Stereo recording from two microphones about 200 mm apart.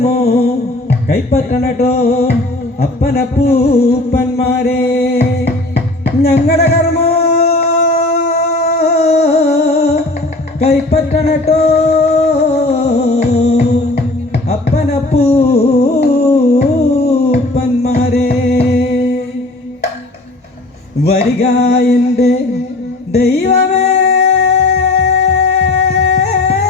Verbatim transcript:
കൈപ്പറ്റണട്ടോ അപ്പനപ്പൂപ്പന്മാരെ. ഞങ്ങളുടെ കർമ്മ കൈപ്പറ്റണട്ടോ അപ്പനപ്പൂപ്പന്മാരെ. വരിക എൻ്റെ ദൈവമേ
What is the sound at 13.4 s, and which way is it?
Music, 55° left (ahead or behind).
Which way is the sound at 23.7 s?
30° left (ahead or behind).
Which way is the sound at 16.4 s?
50° left (ahead or behind).